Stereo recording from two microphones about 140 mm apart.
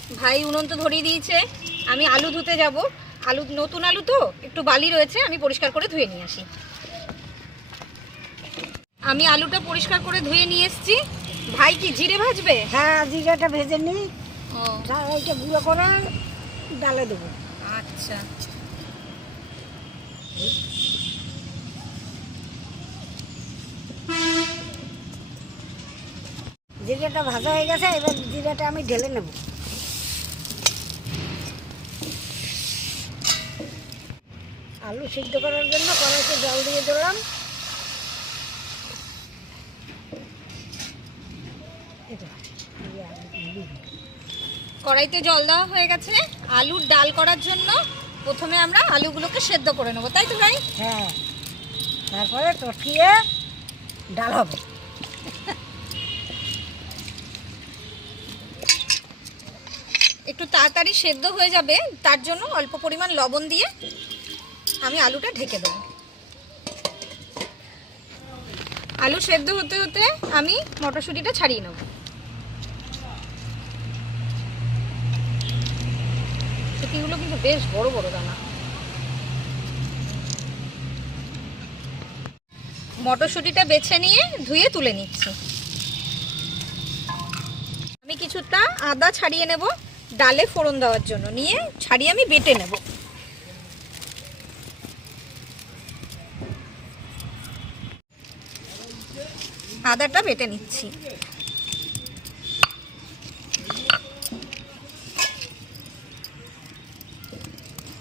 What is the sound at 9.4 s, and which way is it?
Speech, 5° right (ahead or behind).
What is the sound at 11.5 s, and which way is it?
Speech, centre (ahead or behind).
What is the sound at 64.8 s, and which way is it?
Music, 25° right (ahead or behind).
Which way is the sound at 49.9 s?
45° right (ahead or behind).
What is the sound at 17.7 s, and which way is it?
Vehicle, 75° right (ahead or behind).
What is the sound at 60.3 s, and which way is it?
A woman's voice, 30° right (ahead or behind).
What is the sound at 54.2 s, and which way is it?
Speech, 5° right (ahead or behind).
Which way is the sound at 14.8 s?
45° right (ahead or behind).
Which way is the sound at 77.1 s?
20° right (ahead or behind).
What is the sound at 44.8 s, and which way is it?
A woman's voice, 35° right (ahead or behind).